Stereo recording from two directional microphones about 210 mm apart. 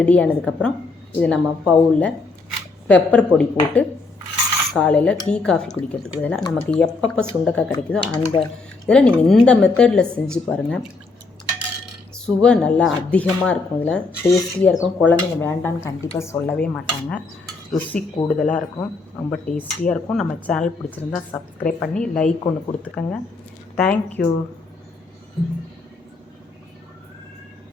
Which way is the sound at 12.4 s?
5° left (ahead or behind).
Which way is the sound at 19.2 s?
5° left (ahead or behind).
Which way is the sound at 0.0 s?
5° left (ahead or behind).